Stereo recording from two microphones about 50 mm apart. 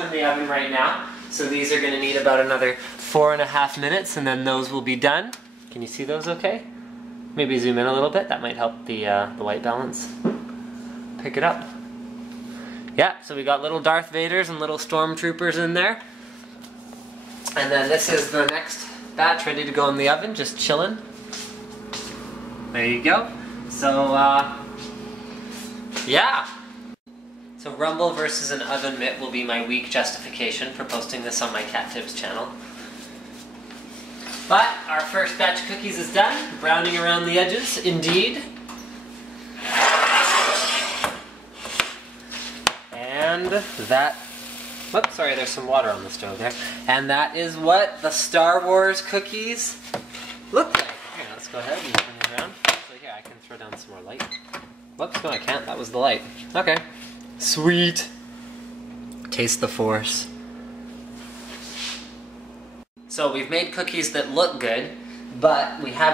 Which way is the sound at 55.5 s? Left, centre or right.
Centre.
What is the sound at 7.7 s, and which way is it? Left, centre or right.
Speech, right.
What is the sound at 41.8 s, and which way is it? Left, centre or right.
Chopping, centre.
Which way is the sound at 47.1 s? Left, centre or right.
Right.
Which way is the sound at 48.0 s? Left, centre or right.
Right.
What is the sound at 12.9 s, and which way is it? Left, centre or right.
Speech, right.